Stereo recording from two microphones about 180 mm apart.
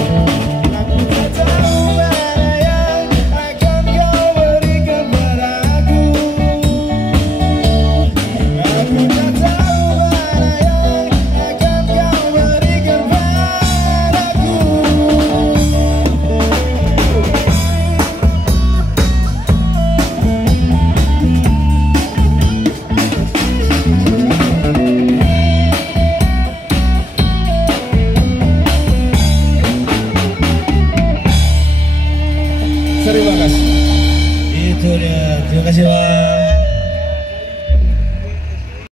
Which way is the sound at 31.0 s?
45° right (ahead or behind).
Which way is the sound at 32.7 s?
35° right (ahead or behind).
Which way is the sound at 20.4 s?
45° right (ahead or behind).